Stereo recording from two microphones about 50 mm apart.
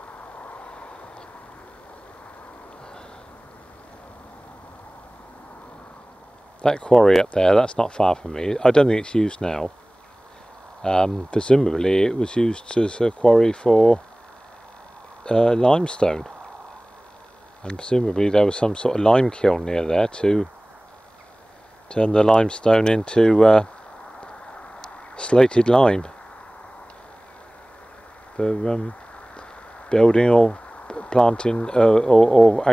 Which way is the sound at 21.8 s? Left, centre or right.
Centre.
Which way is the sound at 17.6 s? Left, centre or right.
Left.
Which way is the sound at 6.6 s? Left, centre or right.
Centre.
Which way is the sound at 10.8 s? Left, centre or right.
Centre.